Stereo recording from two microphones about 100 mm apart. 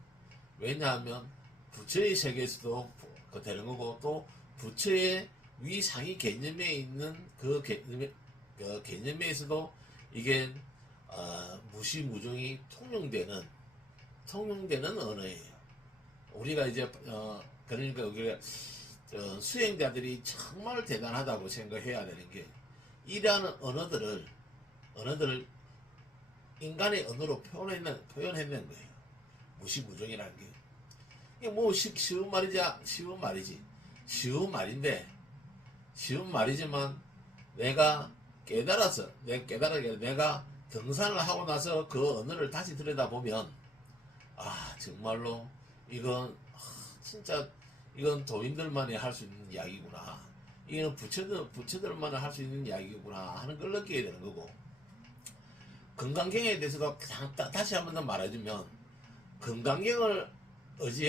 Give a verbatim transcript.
왜냐하면 부처의 세계에서도 그 되는 거고, 또 부처의 위상위 개념에 있는 그 개념에, 그 개념에서도 이게 어, 무시무종이 통용되는 통용되는 언어예요. 우리가 이제 어, 그러니까 우리가 어, 수행자들이 정말 대단하다고 생각해야 되는 게, 이러한 언어들을 언어들을 인간의 언어로 표현해낸, 표현해낸 거예요. 무시무종이라는 게. 이게 뭐 쉬, 쉬운 말이지, 쉬운 말이지. 쉬운 말인데, 쉬운 말이지만, 내가 깨달아서, 내가 깨달아서, 내가 등산을 하고 나서 그 언어를 다시 들여다보면, 아, 정말로, 이건, 아, 진짜, 이건 도인들만이 할 수 있는 이야기구나. 이건 부처들, 부처들만 할 수 있는 이야기구나 하는 걸 느끼게 되는 거고, 건강경에 대해서도 다시 한 번 더 말해주면, 건강경을 의지해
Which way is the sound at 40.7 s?
15° left (ahead or behind).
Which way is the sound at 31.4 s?
15° left (ahead or behind).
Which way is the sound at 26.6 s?
20° left (ahead or behind).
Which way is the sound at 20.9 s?
15° left (ahead or behind).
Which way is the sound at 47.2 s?
15° left (ahead or behind).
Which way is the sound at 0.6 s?
15° left (ahead or behind).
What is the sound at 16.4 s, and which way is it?
Speech, 20° left (ahead or behind).